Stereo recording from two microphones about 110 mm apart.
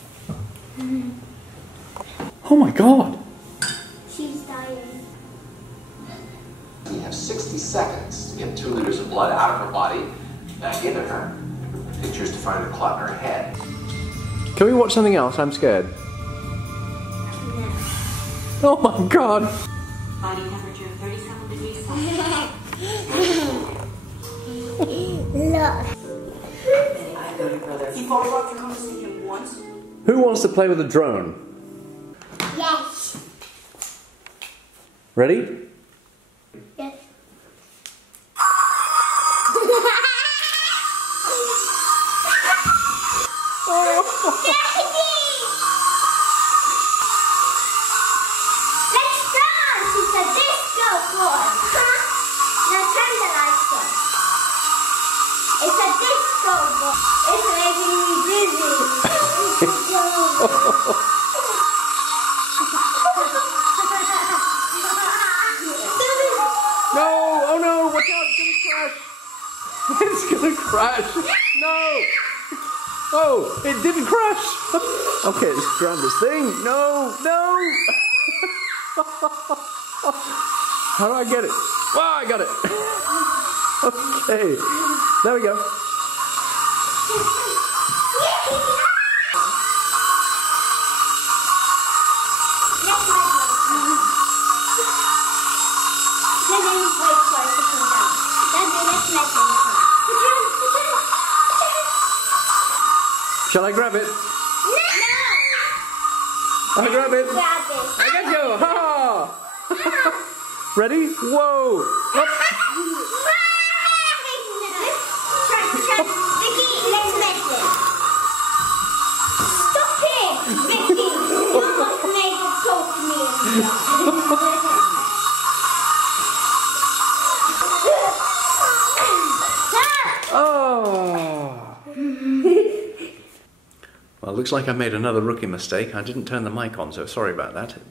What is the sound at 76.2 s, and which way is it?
Speech, 40° right (ahead or behind).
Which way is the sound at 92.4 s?
Centre (ahead or behind).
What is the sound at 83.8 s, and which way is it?
Speech, 50° right (ahead or behind).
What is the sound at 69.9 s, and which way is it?
Speech, 5° left (ahead or behind).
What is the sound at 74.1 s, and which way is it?
Speech, 10° right (ahead or behind).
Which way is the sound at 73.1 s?
10° left (ahead or behind).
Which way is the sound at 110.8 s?
45° right (ahead or behind).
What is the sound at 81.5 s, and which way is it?
Speech, 35° right (ahead or behind).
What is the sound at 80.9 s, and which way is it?
Speech, 60° right (ahead or behind).